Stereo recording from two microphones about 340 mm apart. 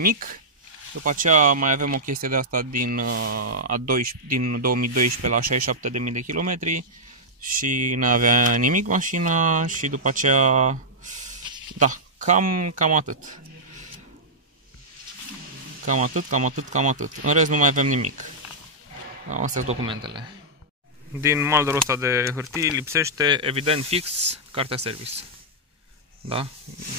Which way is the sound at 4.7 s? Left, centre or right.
Right.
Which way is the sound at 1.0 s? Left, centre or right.
Right.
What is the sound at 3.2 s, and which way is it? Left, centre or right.
Mantra, right.